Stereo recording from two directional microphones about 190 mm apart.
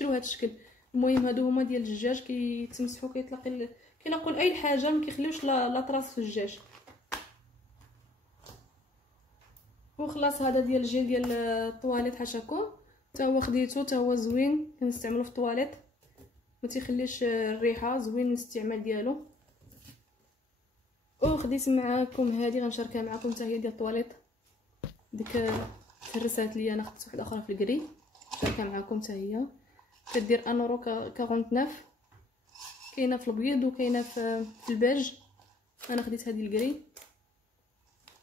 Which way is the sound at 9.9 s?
40° left (ahead or behind).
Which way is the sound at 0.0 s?
45° left (ahead or behind).